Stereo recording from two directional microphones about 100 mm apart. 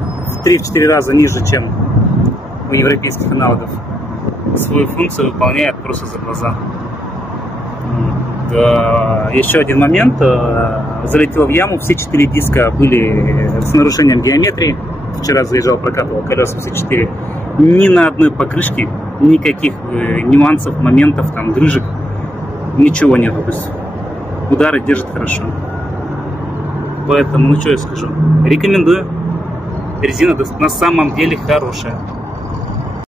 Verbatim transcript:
в три-четыре раза ниже, чем у европейских аналогов, свою функцию выполняет просто за глаза. Еще один момент. Залетел в яму, все четыре диска были с нарушением геометрии. Вчера заезжал, прокатывал колеса все четыре. Ни на одной покрышке никаких нюансов, моментов, там, дрыжек, ничего нет. То есть удары держит хорошо. Поэтому, ну что я скажу, рекомендую. Резина на самом деле хорошая.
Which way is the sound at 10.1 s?
Centre (ahead or behind).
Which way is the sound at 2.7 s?
35° left (ahead or behind).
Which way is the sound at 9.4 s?
20° left (ahead or behind).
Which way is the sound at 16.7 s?
25° left (ahead or behind).